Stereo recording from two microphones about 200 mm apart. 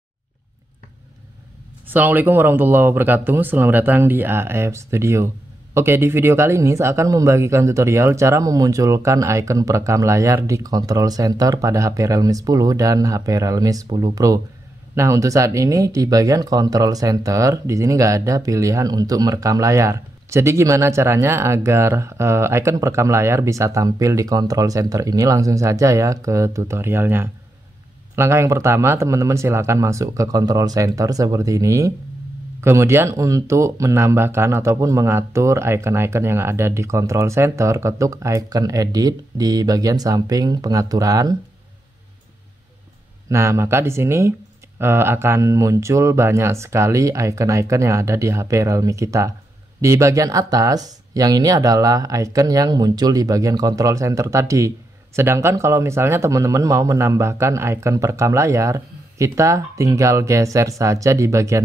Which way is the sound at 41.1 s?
20° right (ahead or behind).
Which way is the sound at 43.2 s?
15° right (ahead or behind).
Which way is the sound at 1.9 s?
10° right (ahead or behind).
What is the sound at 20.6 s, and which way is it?
Speech, 15° right (ahead or behind).